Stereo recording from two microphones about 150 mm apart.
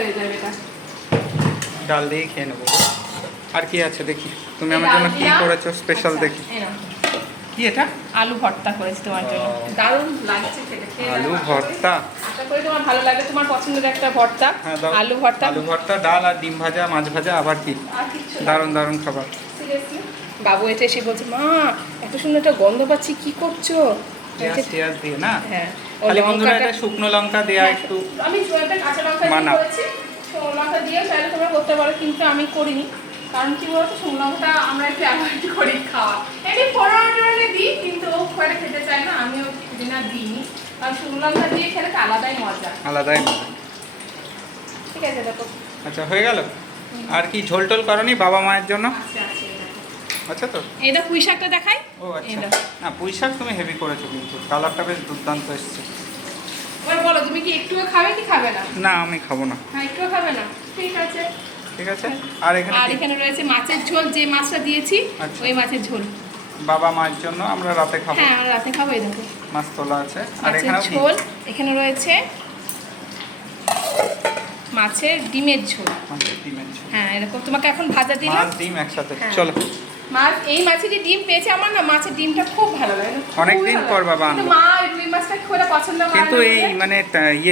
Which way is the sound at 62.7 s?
60° right (ahead or behind).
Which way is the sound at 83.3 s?
10° right (ahead or behind).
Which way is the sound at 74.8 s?
60° right (ahead or behind).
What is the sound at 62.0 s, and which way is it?
Speech, 5° left (ahead or behind).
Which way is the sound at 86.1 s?
15° right (ahead or behind).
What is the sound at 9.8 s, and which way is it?
Speech, 65° right (ahead or behind).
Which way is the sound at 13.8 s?
45° right (ahead or behind).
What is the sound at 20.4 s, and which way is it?
A woman's voice, 85° right.